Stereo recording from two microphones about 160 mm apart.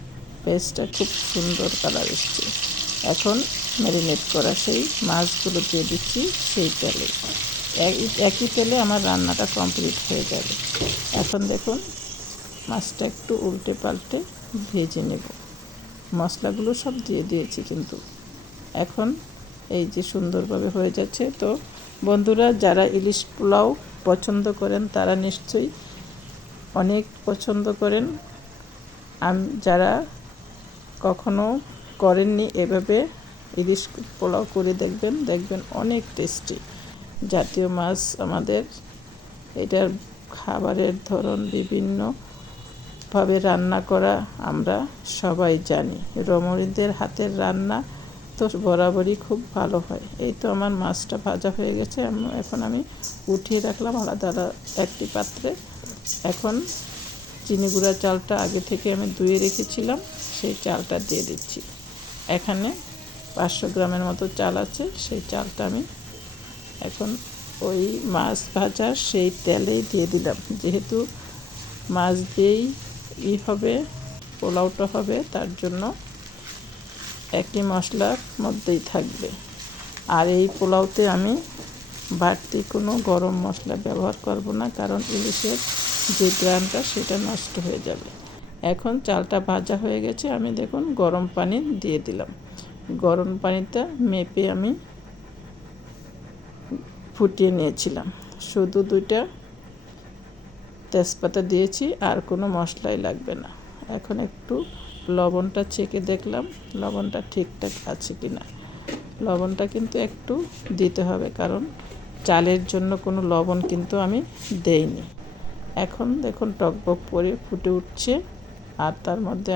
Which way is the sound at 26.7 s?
25° left (ahead or behind).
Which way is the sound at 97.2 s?
20° left (ahead or behind).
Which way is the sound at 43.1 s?
25° left (ahead or behind).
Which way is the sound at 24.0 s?
15° left (ahead or behind).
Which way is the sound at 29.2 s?
20° left (ahead or behind).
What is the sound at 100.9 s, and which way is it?
A woman's voice, 25° left (ahead or behind).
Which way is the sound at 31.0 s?
20° left (ahead or behind).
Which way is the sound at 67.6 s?
30° left (ahead or behind).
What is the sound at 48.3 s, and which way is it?
Speech, 20° left (ahead or behind).